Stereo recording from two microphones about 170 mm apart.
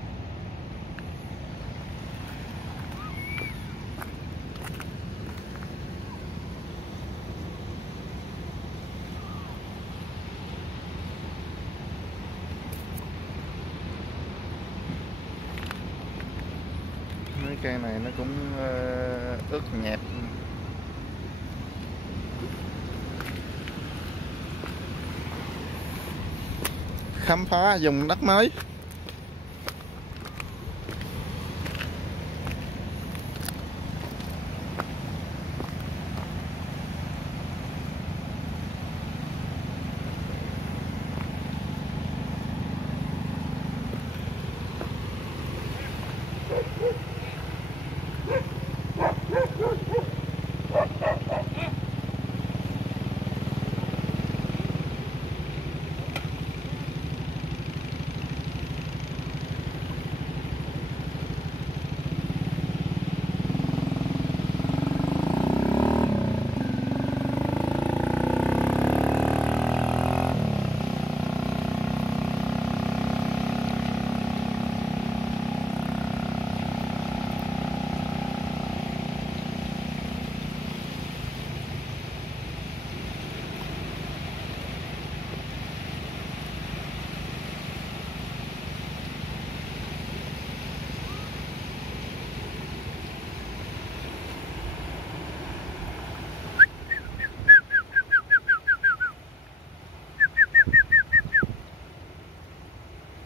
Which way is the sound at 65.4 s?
20° left (ahead or behind).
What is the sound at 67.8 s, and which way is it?
Vehicle, 10° left (ahead or behind).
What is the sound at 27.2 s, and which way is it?
Speech, 40° right (ahead or behind).